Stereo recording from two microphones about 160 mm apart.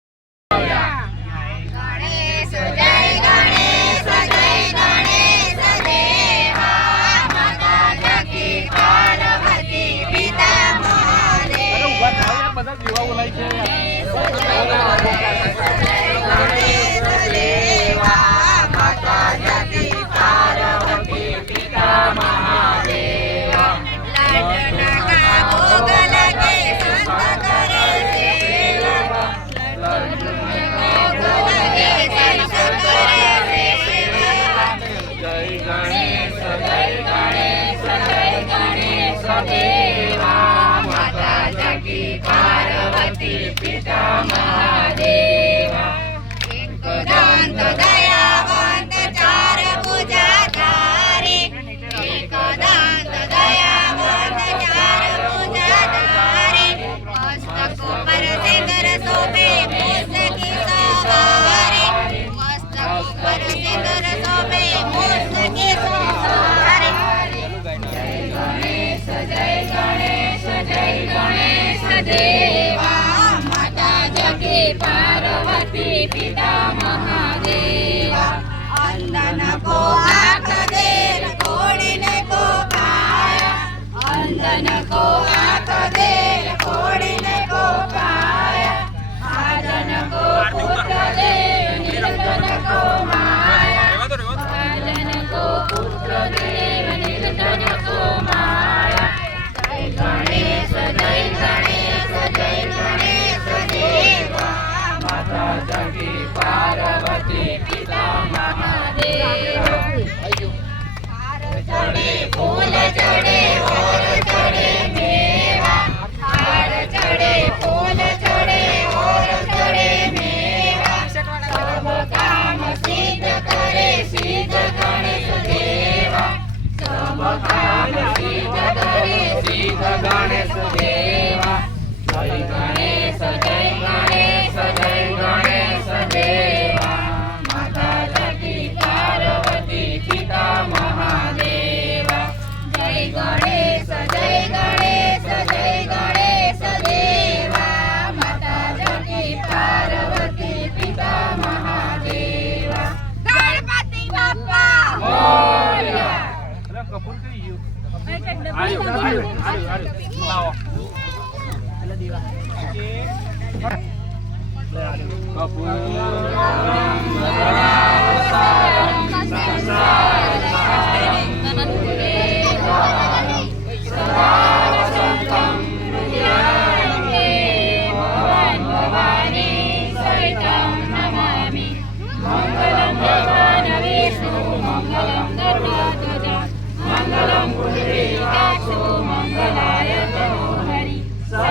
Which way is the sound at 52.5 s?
50° right (ahead or behind).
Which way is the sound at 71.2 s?
90° right.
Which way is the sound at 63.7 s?
50° right (ahead or behind).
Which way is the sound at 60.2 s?
55° right (ahead or behind).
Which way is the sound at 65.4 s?
35° right (ahead or behind).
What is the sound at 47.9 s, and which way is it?
Music, 60° right (ahead or behind).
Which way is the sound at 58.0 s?
60° right (ahead or behind).